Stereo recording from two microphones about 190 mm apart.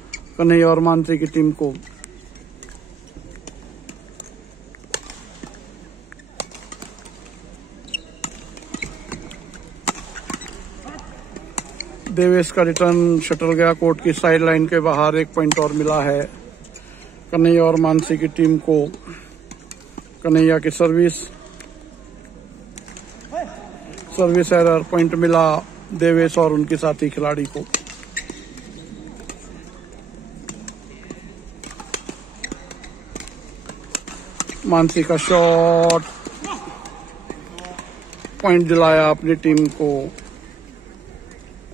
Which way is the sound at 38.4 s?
5° left (ahead or behind).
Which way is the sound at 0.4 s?
10° left (ahead or behind).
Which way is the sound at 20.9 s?
10° left (ahead or behind).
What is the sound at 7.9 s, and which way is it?
Basketball bounce, 45° left (ahead or behind).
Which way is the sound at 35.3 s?
25° left (ahead or behind).